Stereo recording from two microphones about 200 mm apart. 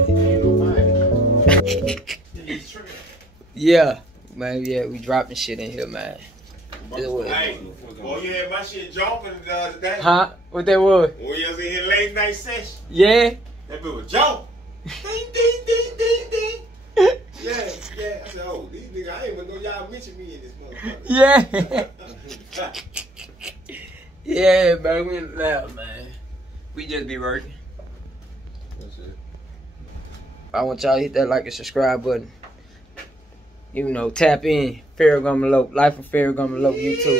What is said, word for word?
Yeah, man. Yeah, we dropping shit in here, man. Hey, oh yeah, my shit jumping the other day. Huh? What that was? When you was in here late night session. Yeah. That bitch was jumping. Ding, ding, ding, ding, ding. Yeah, yeah. I said, oh, these niggas, I ain't even know y'all mention me in this motherfucker. Yeah. Yeah, man, we loud, man. We just be working. That's it. I want y'all to hit that like and subscribe button. You know, tap in. Farrell Gumalope, Life of Farrell Gumalope YouTube.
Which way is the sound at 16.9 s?
Centre (ahead or behind).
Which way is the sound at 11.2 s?
55° left (ahead or behind).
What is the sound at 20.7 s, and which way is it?
A man's voice, 5° right (ahead or behind).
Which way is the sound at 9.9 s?
Centre (ahead or behind).